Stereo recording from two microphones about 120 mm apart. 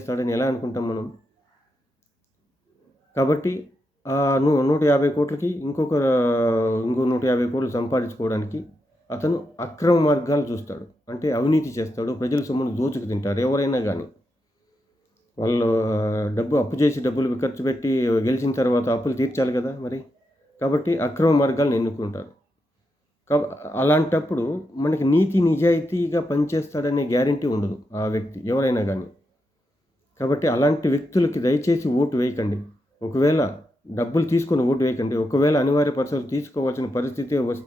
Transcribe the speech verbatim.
చేస్తాడని ఎలా అనుకుంటాం మనం? కాబట్టి ఆ నూ నూట యాభై కోట్లకి ఇంకొక ఇంకో నూట యాభై కోట్లు సంపాదించుకోవడానికి అతను అక్రమ మార్గాలు చూస్తాడు, అంటే అవినీతి చేస్తాడు, ప్రజల సొమ్మును దోచుకు తింటారు ఎవరైనా కానీ. వాళ్ళు డబ్బు అప్పు చేసి డబ్బులు ఖర్చు పెట్టి గెలిచిన తర్వాత అప్పులు తీర్చాలి కదా మరి. కాబట్టి అక్రమ మార్గాలను ఎన్నుకుంటారు. కాబ అలాంటప్పుడు మనకి నీతి నిజాయితీగా పనిచేస్తాడనే గ్యారంటీ ఉండదు ఆ వ్యక్తి ఎవరైనా కానీ. కాబట్టి అలాంటి వ్యక్తులకి దయచేసి ఓటు వేయకండి. ఒకవేళ డబ్బులు తీసుకొని ఓటు వేయకండి. ఒకవేళ అనివార్య పరిస్థితులు తీసుకోవాల్సిన పరిస్థితి వస్తే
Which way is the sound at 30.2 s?
25° left (ahead or behind).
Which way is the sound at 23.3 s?
20° left (ahead or behind).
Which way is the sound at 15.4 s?
25° left (ahead or behind).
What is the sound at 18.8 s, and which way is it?
Speech, 25° left (ahead or behind).